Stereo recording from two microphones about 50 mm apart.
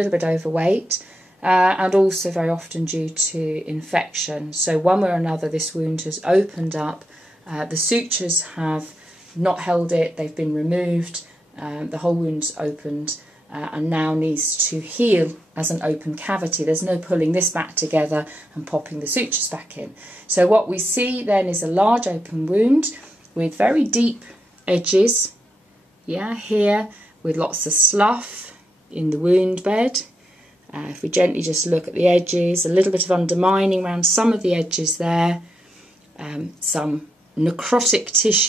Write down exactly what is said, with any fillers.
a little bit overweight, uh, and also very often due to infection. So one way or another this wound has opened up, uh, the sutures have not held it, they've been removed, uh, the whole wound's opened, uh, and now needs to heal as an open cavity. There's no pulling this back together and popping the sutures back in. So what we see then is a large open wound with very deep edges, yeah, here, with lots of slough in the wound bed. Uh, if we gently just look at the edges, a little bit of undermining around some of the edges there, um, some necrotic tissue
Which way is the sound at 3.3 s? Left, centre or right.
Centre.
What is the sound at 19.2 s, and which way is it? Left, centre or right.
Speech, right.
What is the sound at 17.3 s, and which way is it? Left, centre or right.
Speech, right.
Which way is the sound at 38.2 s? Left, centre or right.
Right.